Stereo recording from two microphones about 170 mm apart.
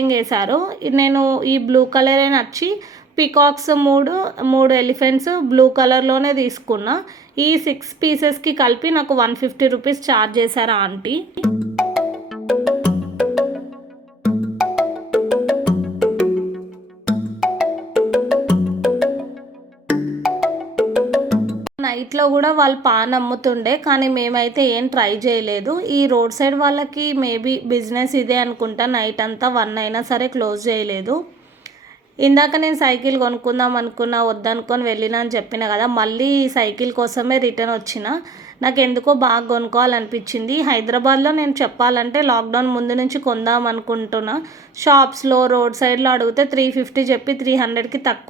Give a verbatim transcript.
వేశారు. నేను ఈ బ్లూ కలరే నచ్చి పికాక్స్ మూడు మూడు ఎలిఫెంట్స్ బ్లూ కలర్లోనే తీసుకున్నా. ఈ సిక్స్ పీసెస్కి కలిపి నాకు వన్ ఫిఫ్టీ రూపీస్ ఛార్జ్ చేశారు ఆంటీ. నైట్లో కూడా వాళ్ళు పాన్ అమ్ముతుండే, కానీ మేమైతే ఏం ట్రై చేయలేదు. ఈ రోడ్ సైడ్ వాళ్ళకి మేబీ బిజినెస్ ఇదే అనుకుంటా, నైట్ అంతా వన్ అయినా సరే క్లోజ్ చేయలేదు. ఇందాక నేను సైకిల్ కొనుక్కుందాం అనుకున్నా, వద్దనుకొని వెళ్ళినా అని చెప్పిన కదా, మళ్ళీ సైకిల్ కోసమే రిటర్న్ వచ్చిన. నాకు ఎందుకో బాగా కొనుక్కోవాలనిపించింది. హైదరాబాద్లో నేను చెప్పాలంటే లాక్డౌన్ ముందు నుంచి కొందాం అనుకుంటున్నా. షాప్స్లో రోడ్ సైడ్లో అడిగితే త్రీ ఫిఫ్టీ చెప్పి త్రీ హండ్రెడ్కి తక్కువ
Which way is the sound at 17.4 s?
Centre (ahead or behind).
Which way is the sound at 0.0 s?
20° right (ahead or behind).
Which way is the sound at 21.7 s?
20° right (ahead or behind).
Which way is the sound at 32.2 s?
20° right (ahead or behind).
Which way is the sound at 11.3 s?
Centre (ahead or behind).